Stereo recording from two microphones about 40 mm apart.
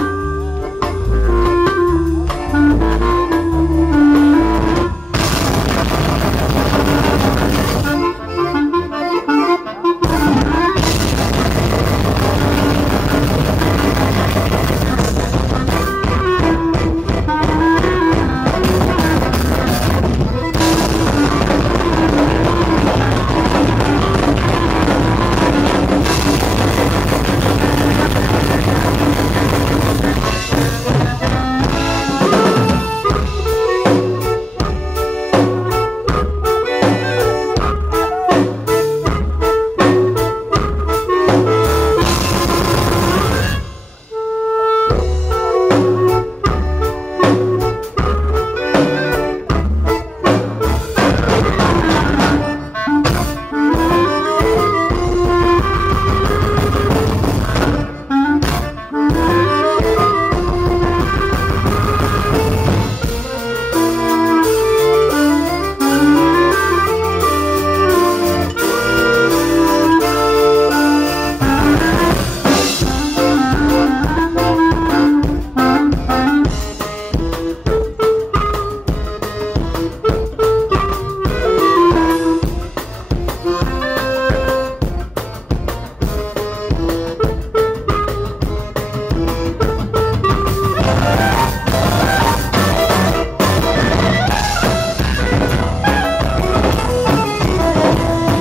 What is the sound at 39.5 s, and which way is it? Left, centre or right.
Music, centre.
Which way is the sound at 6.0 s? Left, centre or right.
Centre.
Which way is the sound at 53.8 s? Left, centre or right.
Centre.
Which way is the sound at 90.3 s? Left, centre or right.
Centre.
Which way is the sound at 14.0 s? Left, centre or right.
Centre.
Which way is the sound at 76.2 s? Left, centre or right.
Left.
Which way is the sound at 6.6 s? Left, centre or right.
Centre.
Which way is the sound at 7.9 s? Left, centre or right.
Left.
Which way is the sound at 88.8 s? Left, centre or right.
Left.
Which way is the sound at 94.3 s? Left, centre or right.
Centre.